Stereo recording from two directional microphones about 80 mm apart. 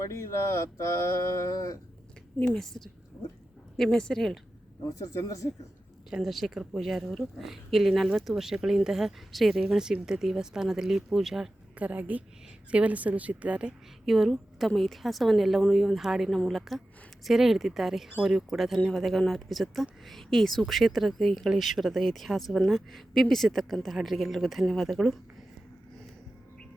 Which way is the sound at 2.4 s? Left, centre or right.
Centre.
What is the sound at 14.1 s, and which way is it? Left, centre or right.
A woman's voice, centre.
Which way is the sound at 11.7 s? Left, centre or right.
Centre.